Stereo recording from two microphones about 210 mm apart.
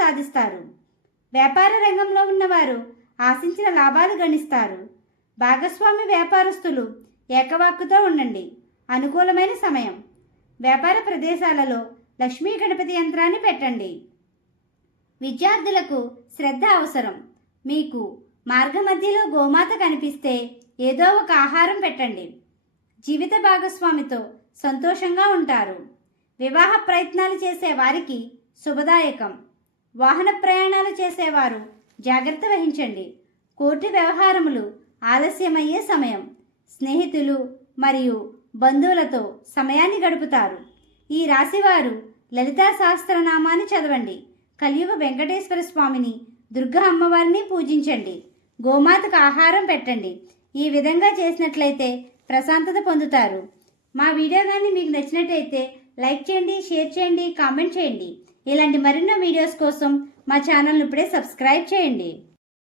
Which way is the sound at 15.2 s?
45° left (ahead or behind).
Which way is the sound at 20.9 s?
45° left (ahead or behind).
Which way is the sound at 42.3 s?
45° left (ahead or behind).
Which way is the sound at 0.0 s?
45° left (ahead or behind).